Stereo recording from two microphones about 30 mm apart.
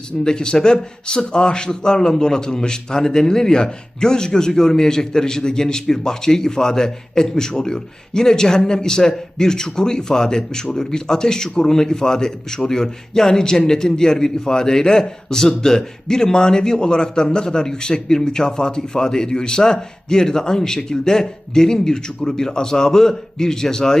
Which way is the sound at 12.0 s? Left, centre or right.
Left.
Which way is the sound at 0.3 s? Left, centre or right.
Left.